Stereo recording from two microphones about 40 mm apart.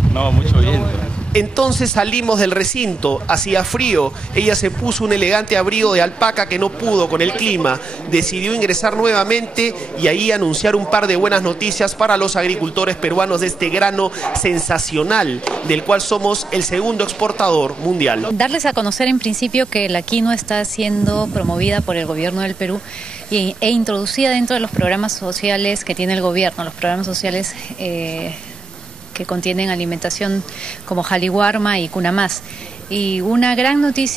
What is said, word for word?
No, mucho viento. Entonces salimos del recinto, hacía frío, ella se puso un elegante abrigo de alpaca que no pudo con el clima, decidió ingresar nuevamente y ahí anunciar un par de buenas noticias para los agricultores peruanos de este grano sensacional, del cual somos el segundo exportador mundial. Darles a conocer en principio que la quinoa está siendo promovida por el gobierno del Perú e introducida dentro de los programas sociales que tiene el gobierno, los programas sociales eh, que contienen alimentación como Jaliwarma y Cuna Más. Y una gran noticia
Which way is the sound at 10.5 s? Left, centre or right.
Centre.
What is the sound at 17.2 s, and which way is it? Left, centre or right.
Speech, left.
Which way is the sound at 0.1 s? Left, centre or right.
Left.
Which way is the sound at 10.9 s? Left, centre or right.
Left.